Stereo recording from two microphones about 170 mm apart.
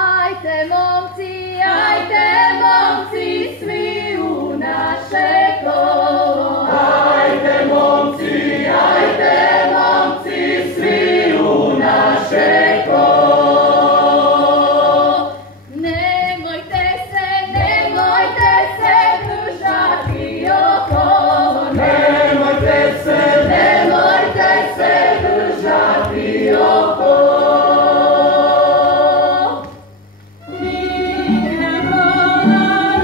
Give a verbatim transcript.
Aj te momci, aj te momci, svi u naše kolo. Aj te momci, aj te momci, svi u naše kolo. Nemojte se, nemojte se držati okolo. Nemojte se, nemojte se držati okolo.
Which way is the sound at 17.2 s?
60° left (ahead or behind).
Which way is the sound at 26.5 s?
60° left (ahead or behind).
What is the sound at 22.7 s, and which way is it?
Choir, 60° left (ahead or behind).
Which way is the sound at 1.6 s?
60° left (ahead or behind).